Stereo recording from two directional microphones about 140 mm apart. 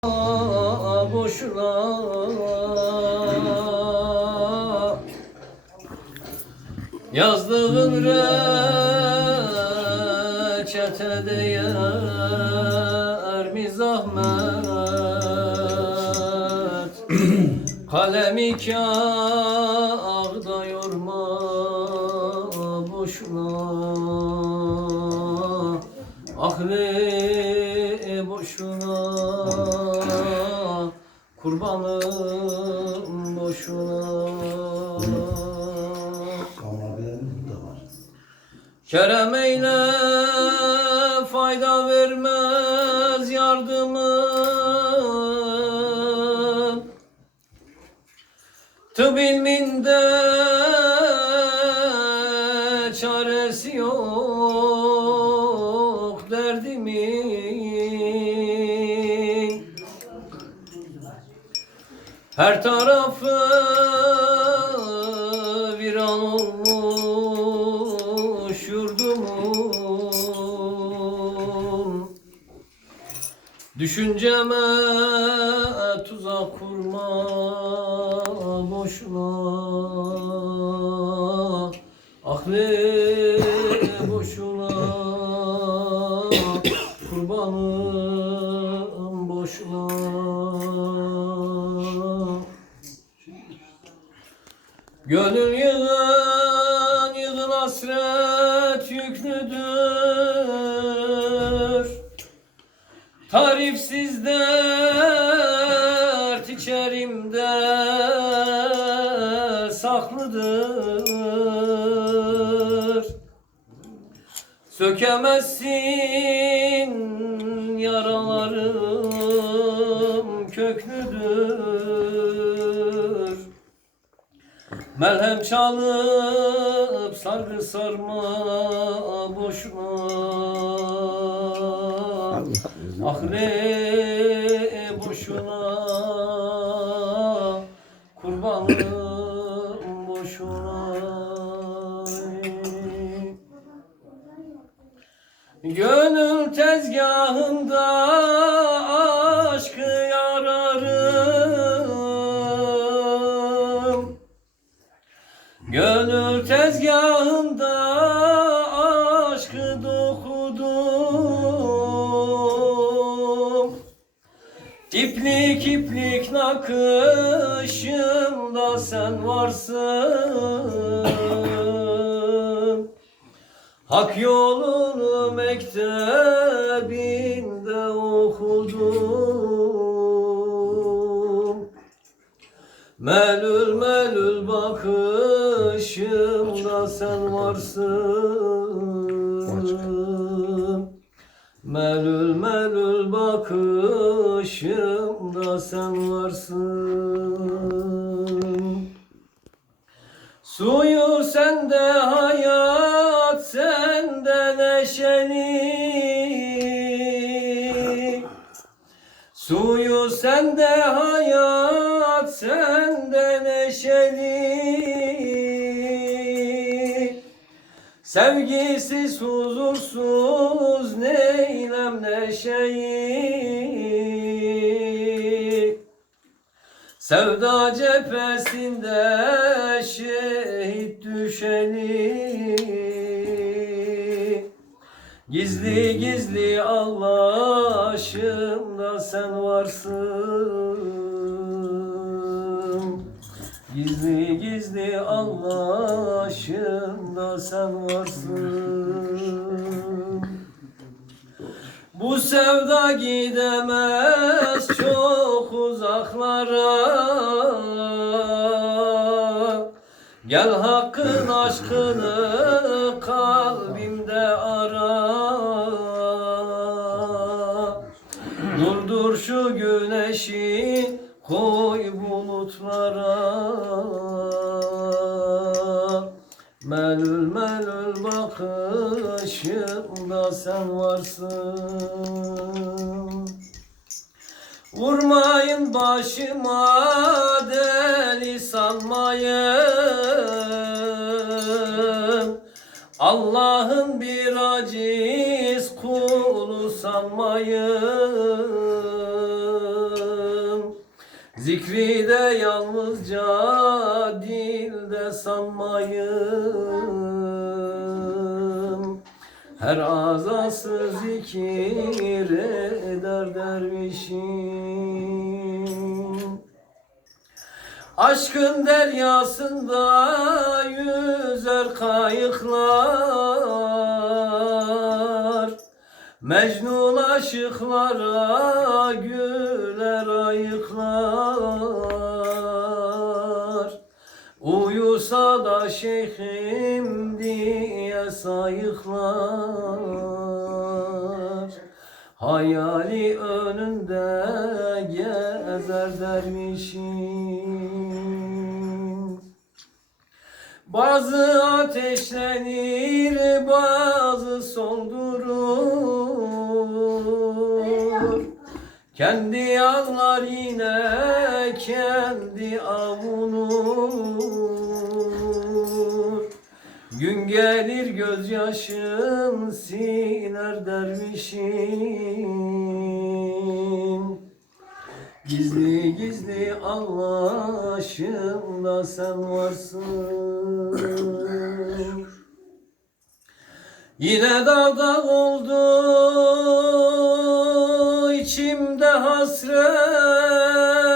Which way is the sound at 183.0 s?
5° left (ahead or behind).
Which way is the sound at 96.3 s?
Centre (ahead or behind).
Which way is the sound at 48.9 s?
10° right (ahead or behind).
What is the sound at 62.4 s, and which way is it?
Music, 5° right (ahead or behind).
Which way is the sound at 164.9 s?
10° right (ahead or behind).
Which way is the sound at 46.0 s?
10° right (ahead or behind).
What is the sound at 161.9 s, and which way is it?
Humming, 10° right (ahead or behind).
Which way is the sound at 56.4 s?
10° right (ahead or behind).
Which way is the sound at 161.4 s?
10° right (ahead or behind).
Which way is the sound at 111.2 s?
15° right (ahead or behind).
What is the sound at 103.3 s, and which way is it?
Male singing, 10° right (ahead or behind).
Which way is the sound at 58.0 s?
5° right (ahead or behind).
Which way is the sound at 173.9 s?
Centre (ahead or behind).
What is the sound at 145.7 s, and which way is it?
Music, 10° right (ahead or behind).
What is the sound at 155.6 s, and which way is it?
Male singing, 10° right (ahead or behind).